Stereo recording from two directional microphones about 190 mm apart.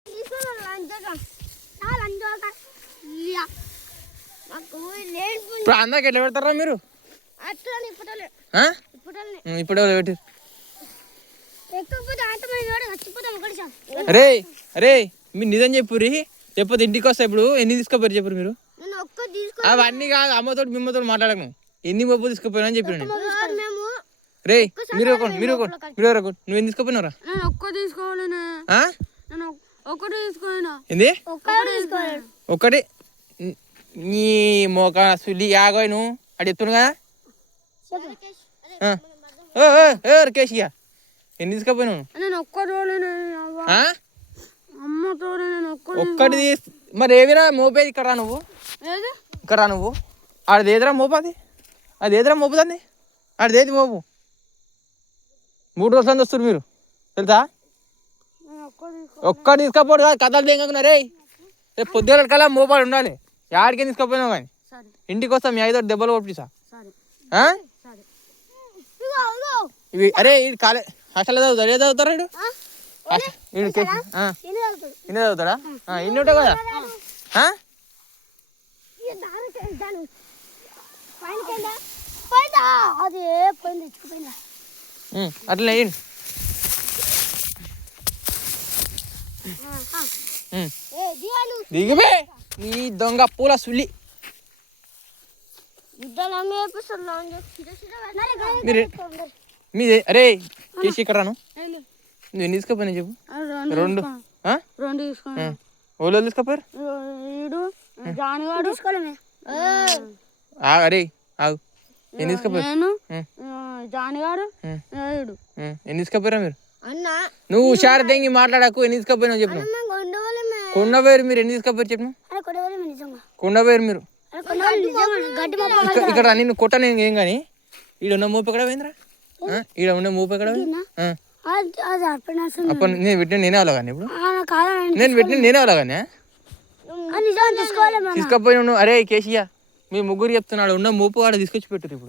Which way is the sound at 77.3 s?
15° left (ahead or behind).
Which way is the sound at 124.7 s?
5° right (ahead or behind).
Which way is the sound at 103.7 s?
45° right (ahead or behind).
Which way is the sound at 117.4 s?
60° right (ahead or behind).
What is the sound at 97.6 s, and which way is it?
Speech, 60° left (ahead or behind).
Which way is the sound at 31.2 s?
10° left (ahead or behind).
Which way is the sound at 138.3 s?
50° right (ahead or behind).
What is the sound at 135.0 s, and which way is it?
Speech, 55° right (ahead or behind).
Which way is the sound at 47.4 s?
65° right (ahead or behind).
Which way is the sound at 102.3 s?
45° right (ahead or behind).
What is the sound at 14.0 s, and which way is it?
Speech, 15° right (ahead or behind).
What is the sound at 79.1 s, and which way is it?
Snake, 45° right (ahead or behind).